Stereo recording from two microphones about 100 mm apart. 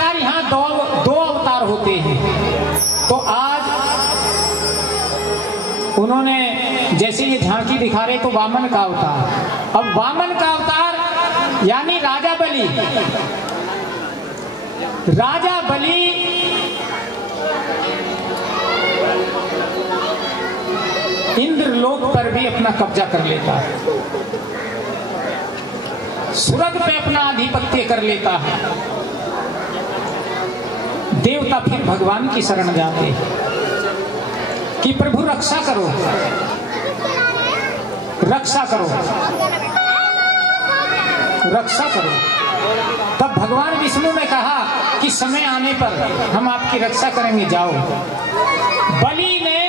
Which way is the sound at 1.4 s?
30° right (ahead or behind).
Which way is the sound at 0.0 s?
30° right (ahead or behind).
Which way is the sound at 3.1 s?
35° right (ahead or behind).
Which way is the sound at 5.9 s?
35° right (ahead or behind).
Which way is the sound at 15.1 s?
30° right (ahead or behind).